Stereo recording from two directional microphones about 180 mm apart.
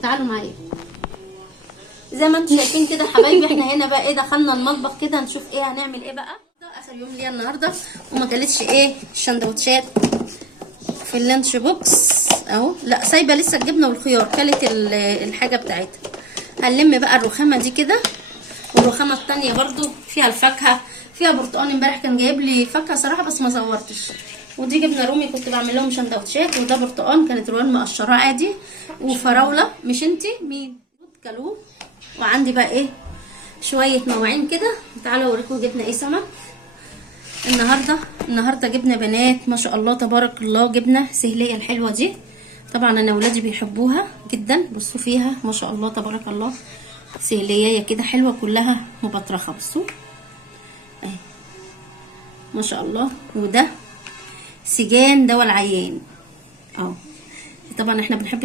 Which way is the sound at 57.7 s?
50° right (ahead or behind).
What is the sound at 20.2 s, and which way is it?
A woman's voice, 55° right (ahead or behind).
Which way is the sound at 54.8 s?
65° right (ahead or behind).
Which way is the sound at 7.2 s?
60° right (ahead or behind).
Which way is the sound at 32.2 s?
45° right (ahead or behind).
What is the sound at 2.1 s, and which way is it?
A woman's voice, 15° left (ahead or behind).